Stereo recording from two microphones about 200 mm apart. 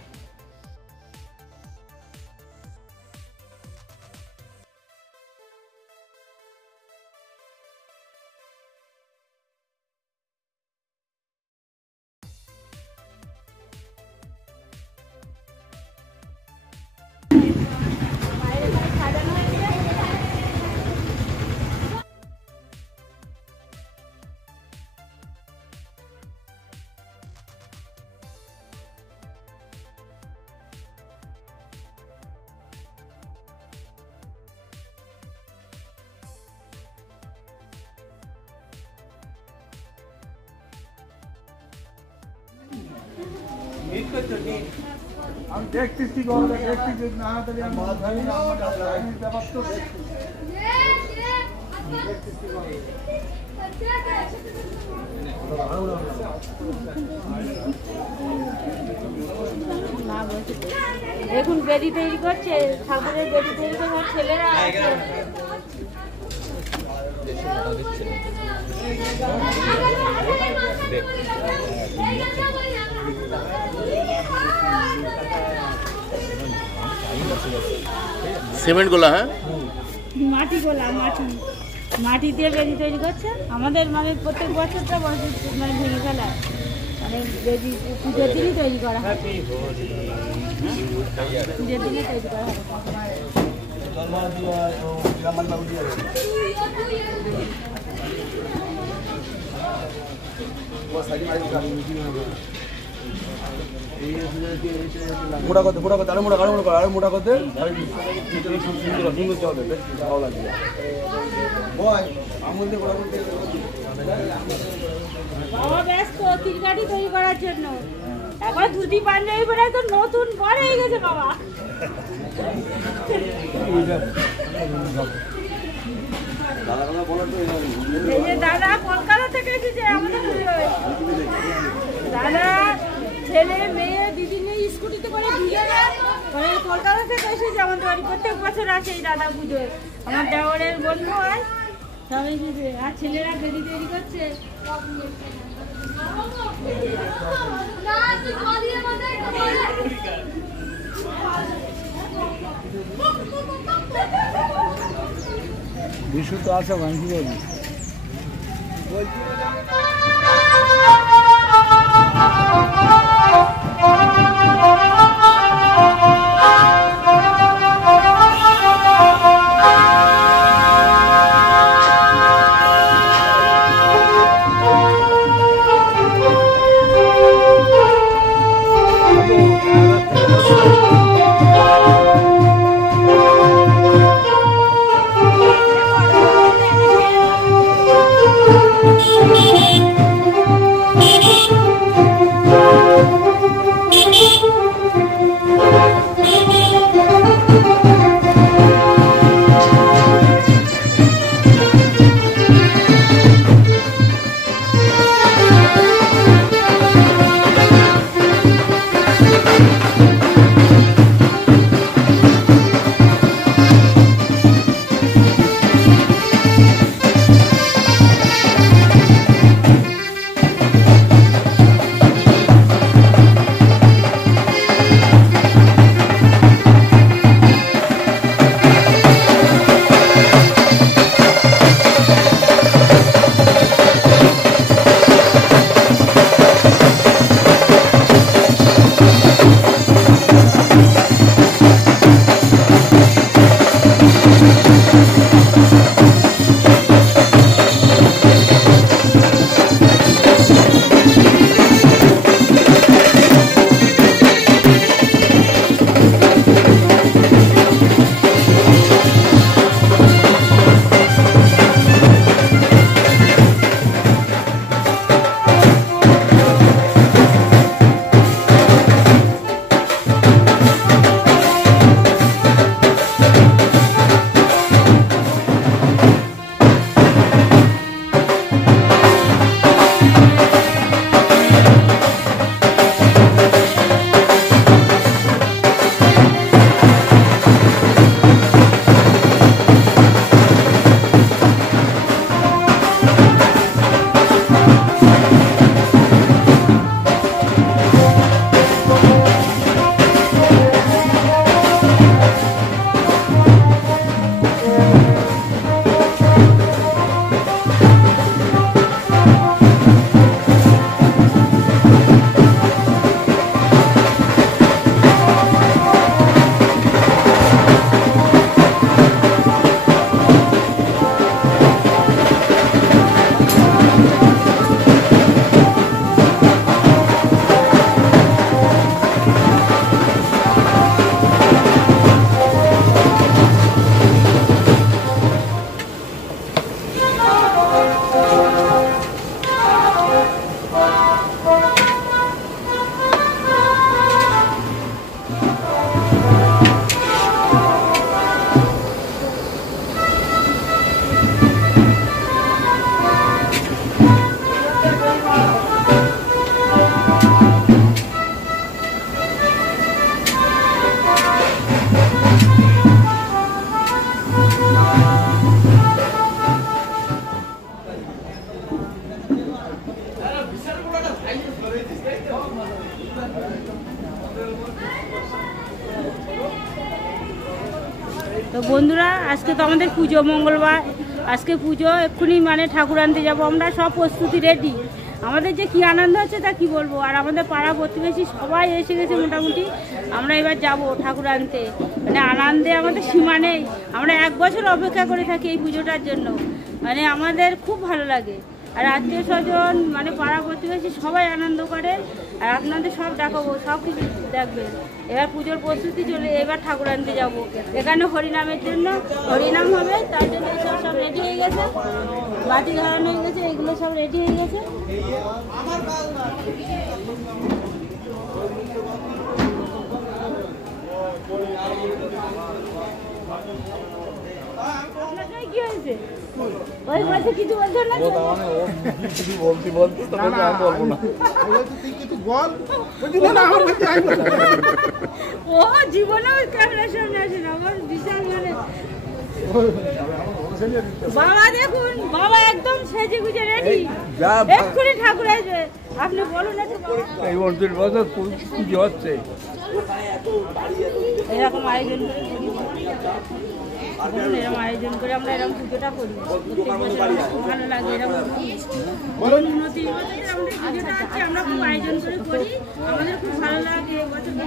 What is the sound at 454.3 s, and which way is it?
Speech, 5° left (ahead or behind).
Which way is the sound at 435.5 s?
60° left (ahead or behind).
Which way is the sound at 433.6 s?
5° left (ahead or behind).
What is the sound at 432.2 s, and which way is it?
Speech, 15° left (ahead or behind).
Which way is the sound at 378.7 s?
Centre (ahead or behind).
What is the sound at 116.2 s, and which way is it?
Speech, 25° left (ahead or behind).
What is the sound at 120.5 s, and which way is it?
A woman's voice, 25° right (ahead or behind).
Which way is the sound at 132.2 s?
10° left (ahead or behind).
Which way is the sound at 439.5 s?
20° right (ahead or behind).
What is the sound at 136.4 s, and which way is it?
Speech, 20° left (ahead or behind).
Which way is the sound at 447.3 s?
5° right (ahead or behind).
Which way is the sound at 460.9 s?
60° left (ahead or behind).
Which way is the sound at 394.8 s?
Centre (ahead or behind).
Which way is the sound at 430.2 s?
10° left (ahead or behind).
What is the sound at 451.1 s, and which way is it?
Speech, 15° left (ahead or behind).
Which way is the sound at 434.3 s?
65° left (ahead or behind).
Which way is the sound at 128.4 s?
Centre (ahead or behind).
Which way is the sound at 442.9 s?
10° left (ahead or behind).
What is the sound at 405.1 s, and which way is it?
A woman's voice, 5° right (ahead or behind).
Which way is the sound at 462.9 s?
55° left (ahead or behind).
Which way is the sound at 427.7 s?
25° left (ahead or behind).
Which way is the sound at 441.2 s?
55° left (ahead or behind).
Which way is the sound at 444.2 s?
15° right (ahead or behind).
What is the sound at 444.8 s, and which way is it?
Speech, 5° left (ahead or behind).